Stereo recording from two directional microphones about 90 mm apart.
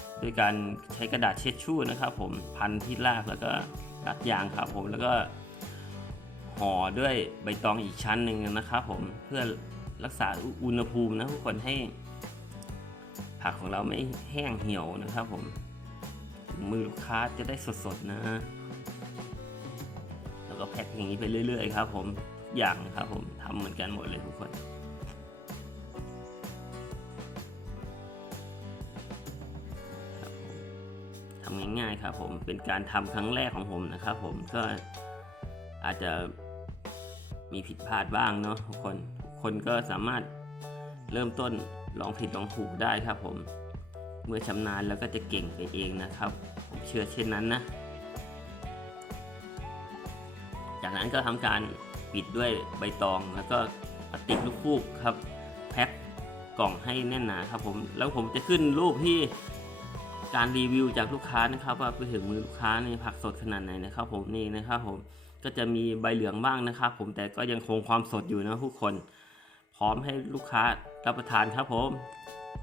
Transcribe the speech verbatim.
โดยการใช้กระดาษเช็ดชู่นะครับผมพันที่รากแล้วก็รัดยางครับผมแล้วก็ห่อด้วยใบตองอีกชั้นหนึ่งนะครับผมเพื่อรักษาอุณหภูมินะทุกคนให้ผักของเราไม่แห้งเหี่ยวนะครับผมมือลูกค้าจะได้สดๆนะแล้วก็แพ็คอย่างนี้ไปเรื่อยๆครับผมทุกอย่างครับผมทำเหมือนกันหมดเลยทุกคนทำง่ายๆครับผมเป็นการทำครั้งแรกของผมนะครับผมก็อาจจะมีผิดพลาดบ้างเนาะทุกคนคนก็สามารถเริ่มต้นลองผิดลองถูกได้ครับผมเมื่อชำนาญแล้วก็จะเก่งไปเองนะครับผมเชื่อเช่นนั้นนะจากนั้นก็ทำการปิดด้วยใบตองแล้วก็พลาสติกลูกฟูกครับแพ็คกล่องให้แน่นหนาครับผมแล้วผมจะขึ้นรูปที่การรีวิวจากลูกค้านะครับว่าไปถึงมือลูกค้าในผักสดขนาดไหนนะครับผมนี่นะครับผมก็จะมีใบเหลืองบ้างนะครับผมแต่ก็ยังคงความสดอยู่นะทุกคนพร้อมให้ลูกค้ารับประทานครับผม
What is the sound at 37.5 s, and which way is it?
Speech, 15° left (ahead or behind).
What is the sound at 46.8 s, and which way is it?
Speech, 15° left (ahead or behind).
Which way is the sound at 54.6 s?
15° left (ahead or behind).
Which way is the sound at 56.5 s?
15° left (ahead or behind).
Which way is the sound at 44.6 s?
25° left (ahead or behind).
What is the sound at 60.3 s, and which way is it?
Speech, 20° left (ahead or behind).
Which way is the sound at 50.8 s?
10° left (ahead or behind).